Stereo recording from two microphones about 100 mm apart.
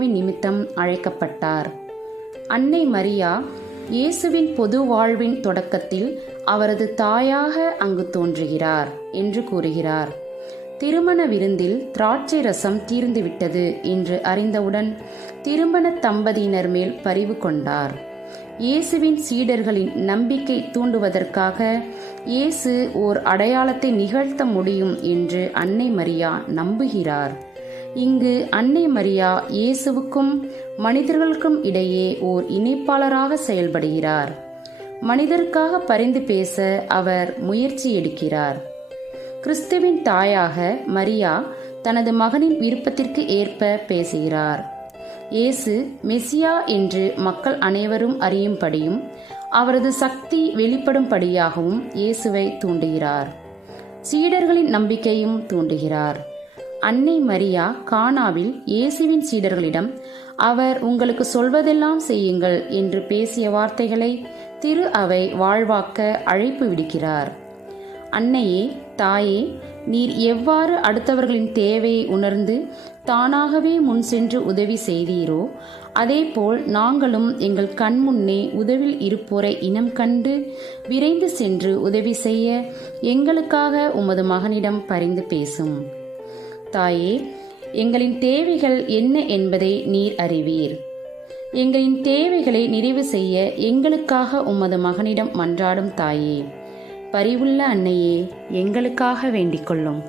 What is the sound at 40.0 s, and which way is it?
A woman's voice, 35° right (ahead or behind).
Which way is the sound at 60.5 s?
45° right (ahead or behind).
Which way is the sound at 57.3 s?
45° right (ahead or behind).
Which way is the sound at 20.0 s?
35° right (ahead or behind).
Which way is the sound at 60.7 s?
35° right (ahead or behind).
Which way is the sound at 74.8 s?
60° right (ahead or behind).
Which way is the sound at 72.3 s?
45° right (ahead or behind).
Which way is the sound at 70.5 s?
55° right (ahead or behind).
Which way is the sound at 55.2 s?
30° right (ahead or behind).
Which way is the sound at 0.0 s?
35° right (ahead or behind).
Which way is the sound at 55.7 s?
45° right (ahead or behind).